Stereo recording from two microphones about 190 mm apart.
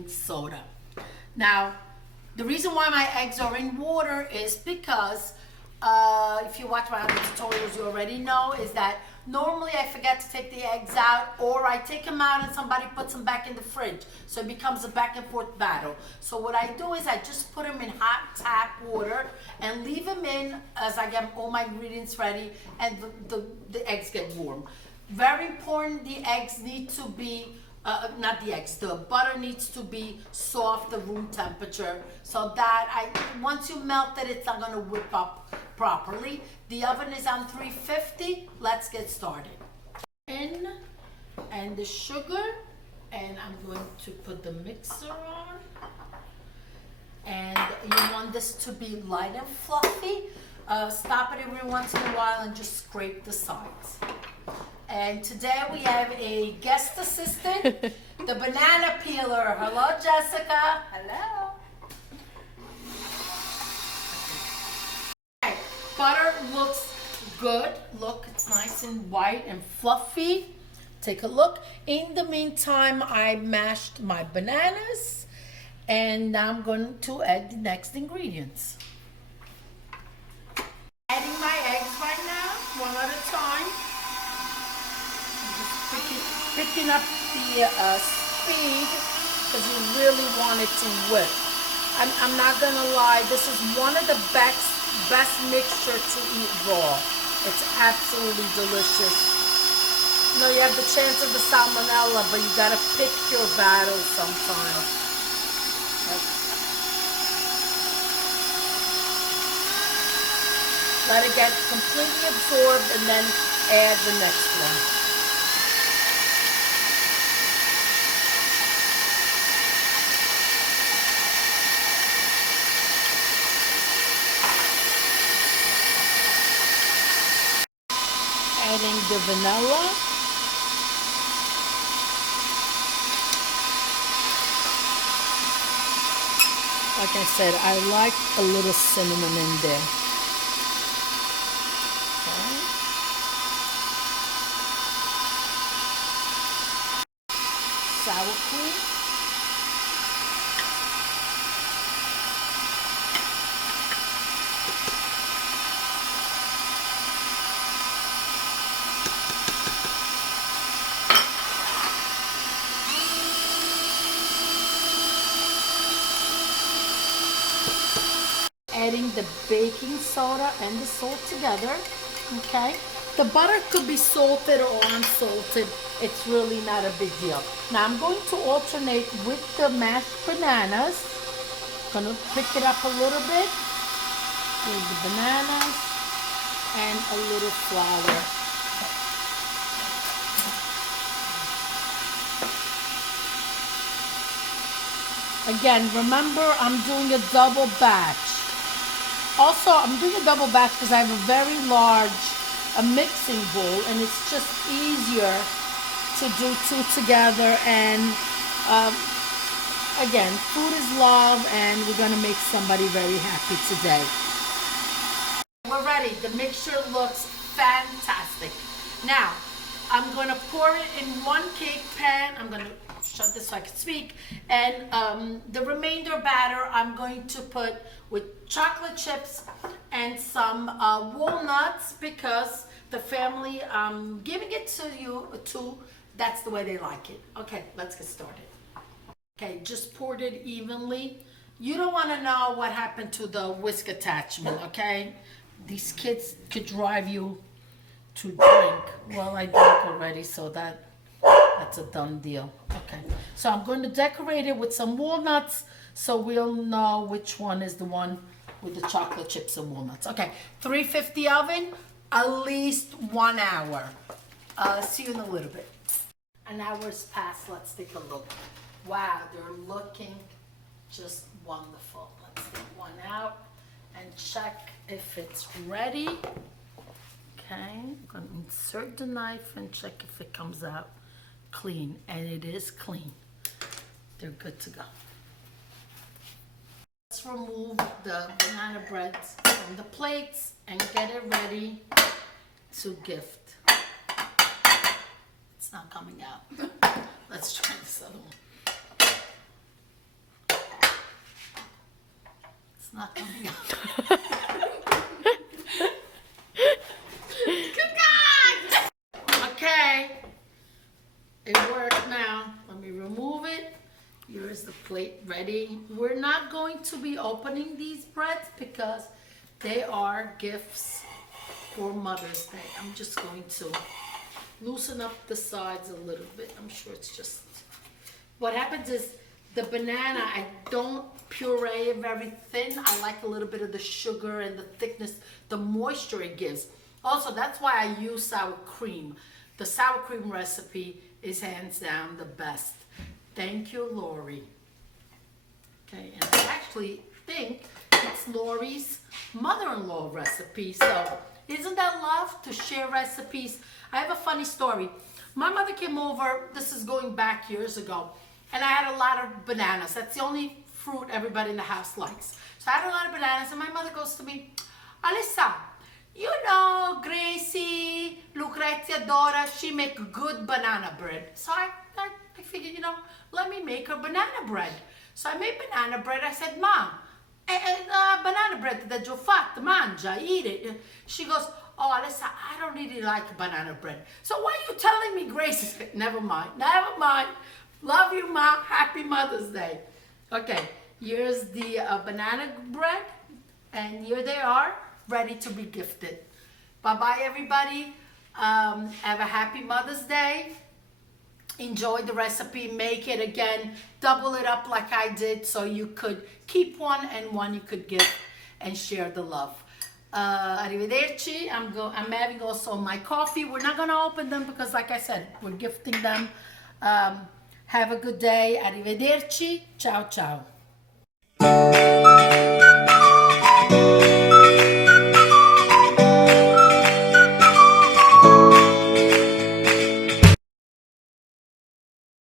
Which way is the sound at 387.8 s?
5° left (ahead or behind).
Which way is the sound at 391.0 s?
Centre (ahead or behind).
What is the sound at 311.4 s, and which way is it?
Clapping, centre (ahead or behind).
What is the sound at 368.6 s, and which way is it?
A woman's voice, centre (ahead or behind).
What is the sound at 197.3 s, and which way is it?
Speech, 25° left (ahead or behind).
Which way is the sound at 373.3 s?
Centre (ahead or behind).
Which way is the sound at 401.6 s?
5° left (ahead or behind).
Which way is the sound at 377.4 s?
Centre (ahead or behind).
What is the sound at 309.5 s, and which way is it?
Hands, centre (ahead or behind).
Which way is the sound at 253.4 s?
10° right (ahead or behind).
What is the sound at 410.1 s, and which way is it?
A woman's voice, centre (ahead or behind).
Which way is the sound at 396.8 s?
Centre (ahead or behind).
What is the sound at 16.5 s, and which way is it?
A woman's voice, 5° right (ahead or behind).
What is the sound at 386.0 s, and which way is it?
A woman's voice, centre (ahead or behind).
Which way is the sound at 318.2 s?
5° right (ahead or behind).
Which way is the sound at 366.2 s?
Centre (ahead or behind).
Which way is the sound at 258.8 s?
25° right (ahead or behind).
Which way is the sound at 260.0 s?
10° right (ahead or behind).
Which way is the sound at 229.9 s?
5° right (ahead or behind).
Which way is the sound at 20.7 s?
5° right (ahead or behind).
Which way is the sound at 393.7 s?
5° right (ahead or behind).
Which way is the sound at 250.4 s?
10° right (ahead or behind).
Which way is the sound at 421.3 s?
Centre (ahead or behind).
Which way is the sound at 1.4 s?
5° right (ahead or behind).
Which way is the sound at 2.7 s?
Centre (ahead or behind).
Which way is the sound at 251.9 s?
10° right (ahead or behind).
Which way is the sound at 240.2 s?
5° right (ahead or behind).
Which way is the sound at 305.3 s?
Centre (ahead or behind).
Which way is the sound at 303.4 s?
Centre (ahead or behind).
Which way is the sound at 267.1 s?
10° right (ahead or behind).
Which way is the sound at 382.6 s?
Centre (ahead or behind).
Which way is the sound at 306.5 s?
Centre (ahead or behind).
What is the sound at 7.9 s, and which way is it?
A woman's voice, centre (ahead or behind).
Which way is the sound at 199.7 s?
30° left (ahead or behind).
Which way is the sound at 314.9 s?
5° right (ahead or behind).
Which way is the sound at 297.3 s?
Centre (ahead or behind).